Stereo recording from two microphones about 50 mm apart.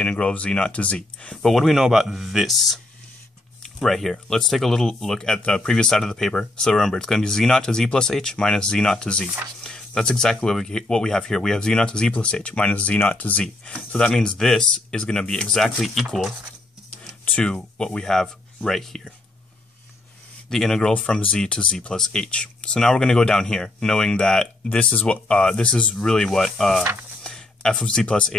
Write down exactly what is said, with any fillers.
integral of z naught to z. But what do we know about this right here? Let's take a little look at the previous side of the paper. So remember, it's going to be z naught to z plus h minus z naught to z. That's exactly what we, what we have here. We have z naught to z plus h minus z naught to z. So that means this is going to be exactly equal to what we have right here, the integral from z to z plus h. So now we're going to go down here, knowing that this is what uh, this is really what uh, f of z plus h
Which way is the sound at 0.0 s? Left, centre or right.
Left.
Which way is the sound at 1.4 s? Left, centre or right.
Centre.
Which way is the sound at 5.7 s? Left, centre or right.
Centre.